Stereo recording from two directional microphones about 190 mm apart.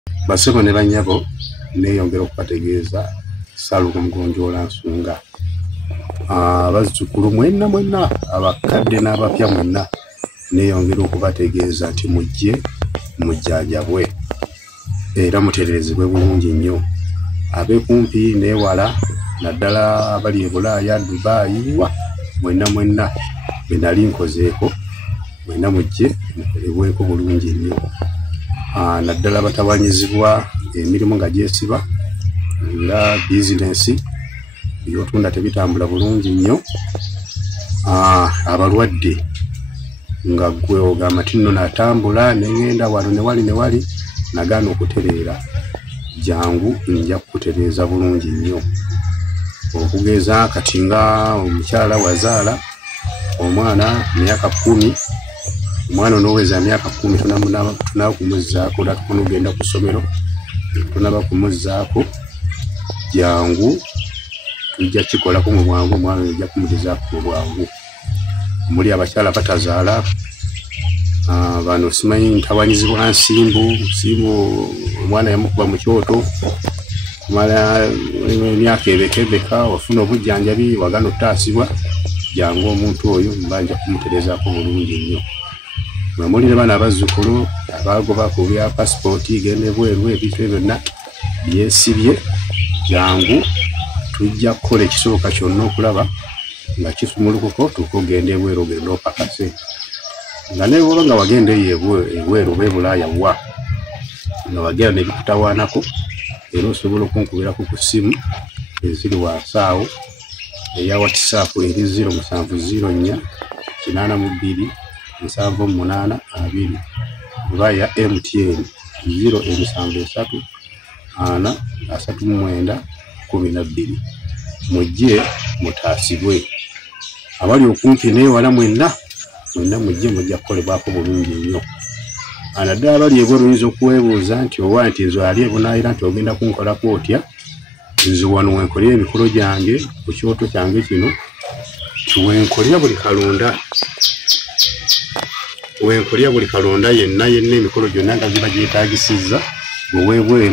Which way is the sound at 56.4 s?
20° right (ahead or behind).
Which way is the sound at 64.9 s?
20° right (ahead or behind).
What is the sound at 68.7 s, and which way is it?
Speech, 20° right (ahead or behind).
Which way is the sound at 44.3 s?
20° right (ahead or behind).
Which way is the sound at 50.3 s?
15° right (ahead or behind).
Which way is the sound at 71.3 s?
15° right (ahead or behind).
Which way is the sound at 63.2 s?
20° right (ahead or behind).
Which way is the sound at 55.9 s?
15° right (ahead or behind).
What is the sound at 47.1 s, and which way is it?
Speech, 25° right (ahead or behind).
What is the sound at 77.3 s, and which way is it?
Speech, 20° right (ahead or behind).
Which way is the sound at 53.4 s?
20° right (ahead or behind).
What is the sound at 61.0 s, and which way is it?
Speech, 20° right (ahead or behind).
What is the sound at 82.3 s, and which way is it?
Speech, 20° right (ahead or behind).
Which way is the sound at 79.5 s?
15° right (ahead or behind).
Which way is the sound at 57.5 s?
20° right (ahead or behind).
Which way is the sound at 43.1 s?
20° right (ahead or behind).